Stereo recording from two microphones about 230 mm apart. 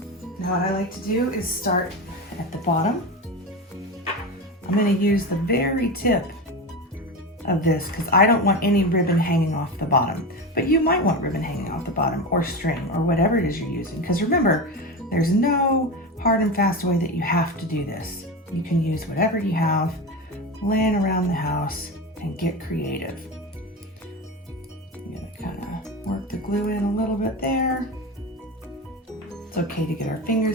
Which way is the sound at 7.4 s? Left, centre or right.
Left.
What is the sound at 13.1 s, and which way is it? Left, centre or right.
Speech, left.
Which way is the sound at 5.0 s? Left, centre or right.
Left.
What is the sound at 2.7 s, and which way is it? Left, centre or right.
Speech, left.